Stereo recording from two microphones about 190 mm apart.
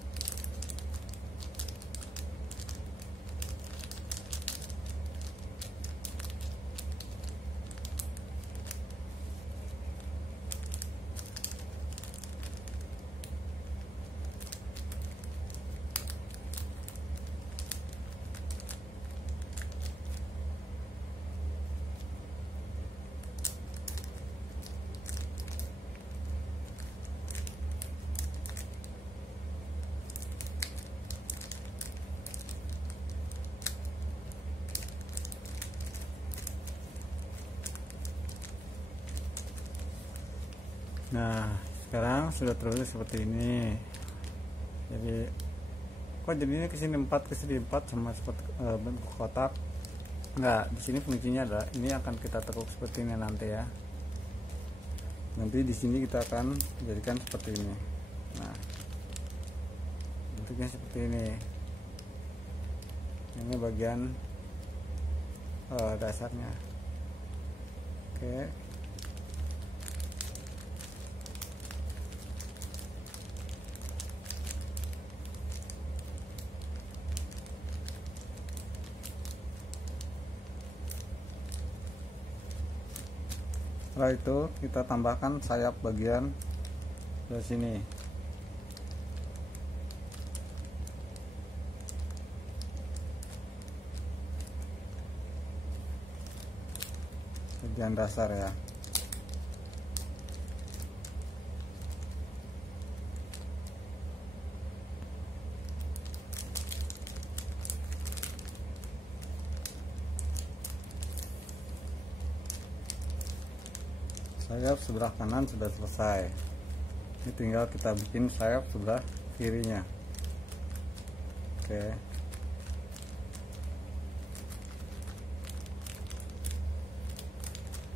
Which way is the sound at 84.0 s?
15° left (ahead or behind).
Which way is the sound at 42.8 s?
10° left (ahead or behind).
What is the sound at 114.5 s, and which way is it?
Speech, 20° left (ahead or behind).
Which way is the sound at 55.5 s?
15° left (ahead or behind).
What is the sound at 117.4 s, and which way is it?
Speech, 10° left (ahead or behind).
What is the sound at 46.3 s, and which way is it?
Speech, 15° left (ahead or behind).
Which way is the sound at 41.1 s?
10° left (ahead or behind).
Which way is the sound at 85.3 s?
20° left (ahead or behind).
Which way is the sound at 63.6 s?
15° left (ahead or behind).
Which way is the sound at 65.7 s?
15° left (ahead or behind).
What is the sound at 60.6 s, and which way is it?
Speech, 10° left (ahead or behind).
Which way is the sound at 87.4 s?
Centre (ahead or behind).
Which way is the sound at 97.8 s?
15° left (ahead or behind).